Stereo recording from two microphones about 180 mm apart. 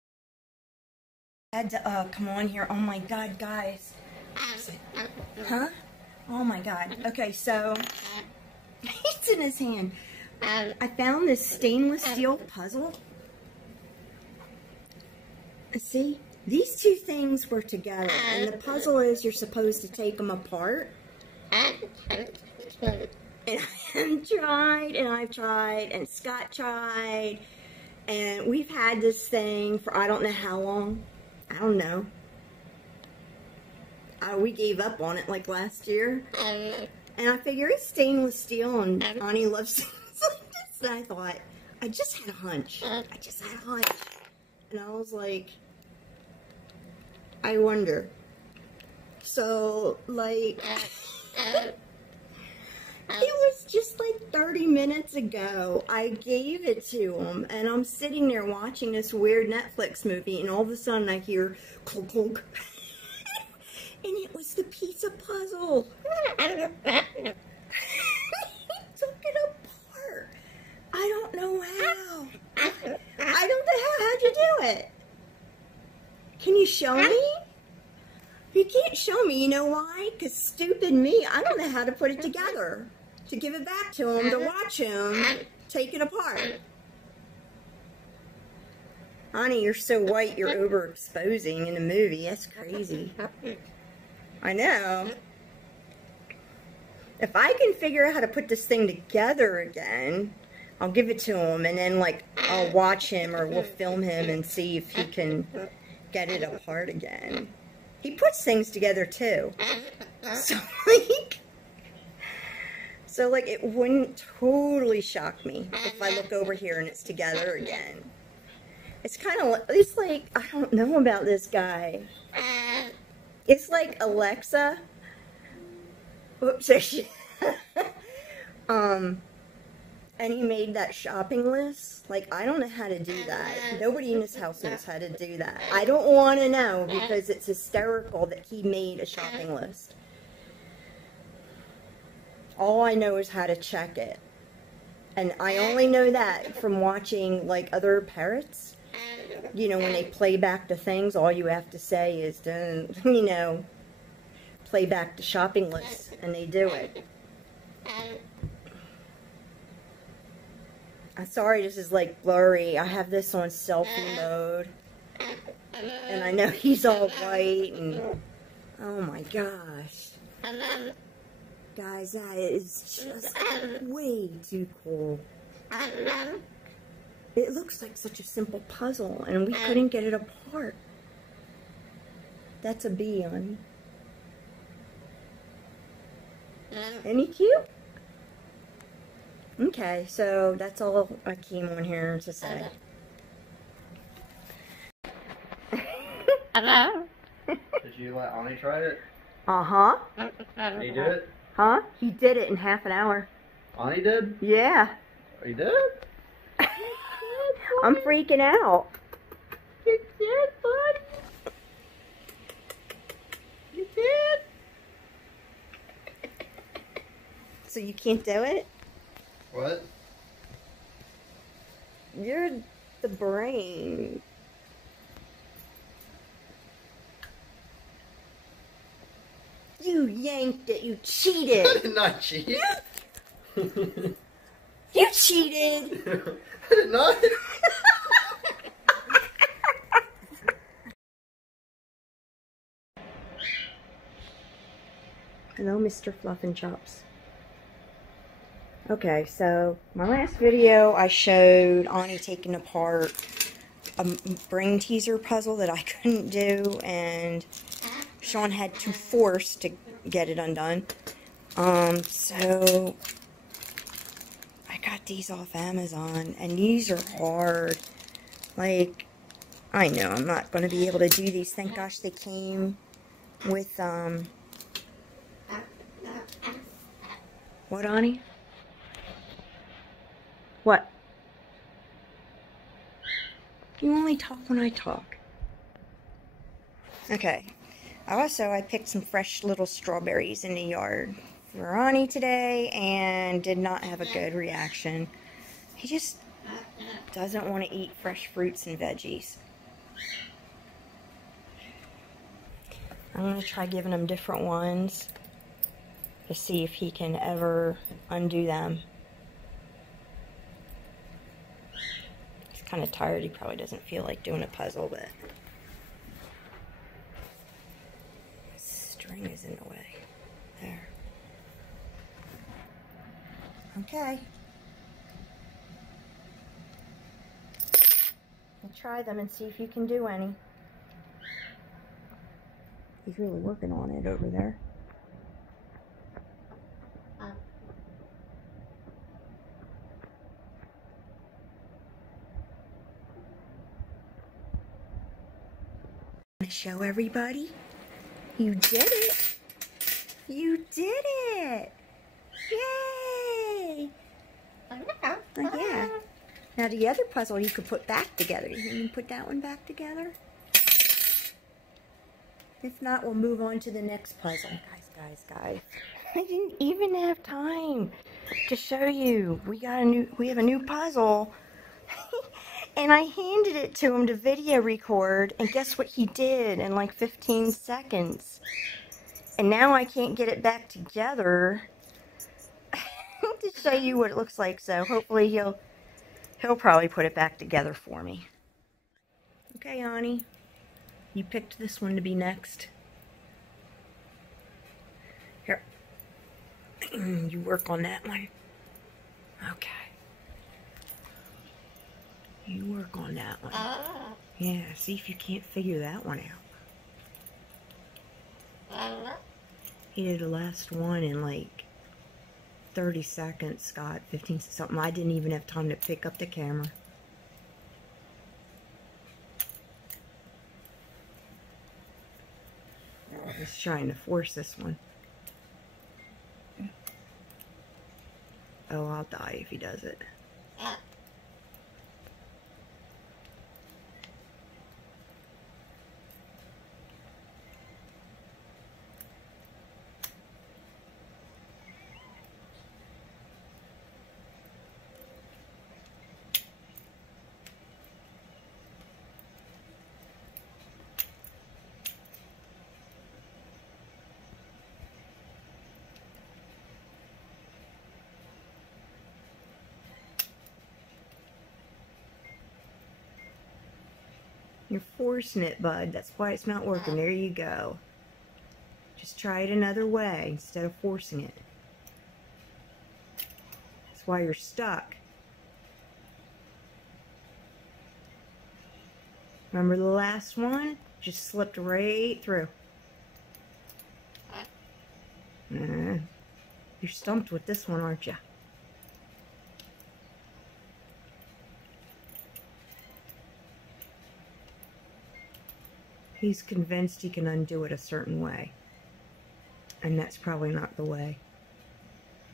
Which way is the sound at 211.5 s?
10° left (ahead or behind).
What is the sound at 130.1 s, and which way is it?
A woman's voice, 70° right (ahead or behind).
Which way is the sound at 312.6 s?
10° right (ahead or behind).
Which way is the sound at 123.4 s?
Centre (ahead or behind).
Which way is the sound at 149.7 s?
25° right (ahead or behind).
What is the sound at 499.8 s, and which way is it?
Speech, 15° left (ahead or behind).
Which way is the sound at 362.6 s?
20° left (ahead or behind).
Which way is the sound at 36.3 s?
25° right (ahead or behind).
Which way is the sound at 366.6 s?
35° right (ahead or behind).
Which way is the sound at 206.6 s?
20° right (ahead or behind).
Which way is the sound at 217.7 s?
10° left (ahead or behind).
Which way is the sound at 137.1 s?
Centre (ahead or behind).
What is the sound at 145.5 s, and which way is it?
Bleat, 20° right (ahead or behind).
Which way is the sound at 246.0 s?
10° left (ahead or behind).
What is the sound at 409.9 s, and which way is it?
Speech, 10° left (ahead or behind).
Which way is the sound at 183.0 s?
15° right (ahead or behind).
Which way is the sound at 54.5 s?
10° left (ahead or behind).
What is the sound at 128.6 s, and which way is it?
Speech, centre (ahead or behind).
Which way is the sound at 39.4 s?
20° left (ahead or behind).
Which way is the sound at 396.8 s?
5° left (ahead or behind).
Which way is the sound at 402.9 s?
10° left (ahead or behind).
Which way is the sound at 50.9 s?
85° right.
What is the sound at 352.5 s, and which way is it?
Child singing, 10° left (ahead or behind).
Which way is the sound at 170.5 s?
90° right.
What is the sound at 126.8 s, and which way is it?
Speech, centre (ahead or behind).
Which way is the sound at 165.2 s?
25° right (ahead or behind).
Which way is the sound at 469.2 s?
15° left (ahead or behind).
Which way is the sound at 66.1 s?
10° right (ahead or behind).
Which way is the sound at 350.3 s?
Centre (ahead or behind).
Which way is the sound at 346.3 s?
5° right (ahead or behind).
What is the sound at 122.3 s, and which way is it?
Babbling, 20° right (ahead or behind).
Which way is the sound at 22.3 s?
50° right (ahead or behind).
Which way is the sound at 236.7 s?
5° right (ahead or behind).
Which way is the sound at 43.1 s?
20° left (ahead or behind).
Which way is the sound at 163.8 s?
25° right (ahead or behind).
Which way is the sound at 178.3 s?
5° left (ahead or behind).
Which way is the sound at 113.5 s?
Centre (ahead or behind).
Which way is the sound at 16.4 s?
80° left.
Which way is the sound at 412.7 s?
10° left (ahead or behind).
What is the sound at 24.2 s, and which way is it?
Speech, 65° right (ahead or behind).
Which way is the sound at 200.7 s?
25° right (ahead or behind).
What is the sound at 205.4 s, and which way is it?
Speech, 30° right (ahead or behind).